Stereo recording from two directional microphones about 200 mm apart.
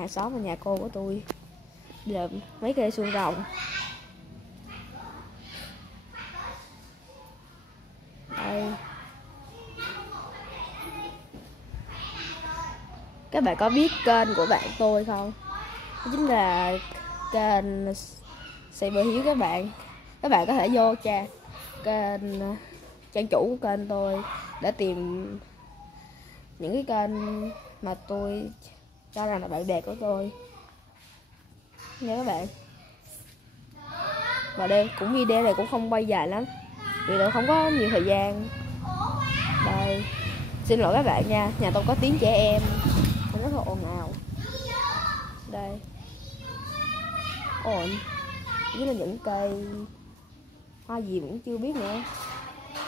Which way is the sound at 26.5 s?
15° left (ahead or behind).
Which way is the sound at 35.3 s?
15° left (ahead or behind).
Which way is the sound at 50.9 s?
10° left (ahead or behind).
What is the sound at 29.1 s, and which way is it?
A woman's voice, 25° left (ahead or behind).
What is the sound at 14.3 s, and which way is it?
A child's voice, 25° left (ahead or behind).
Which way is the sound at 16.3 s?
20° left (ahead or behind).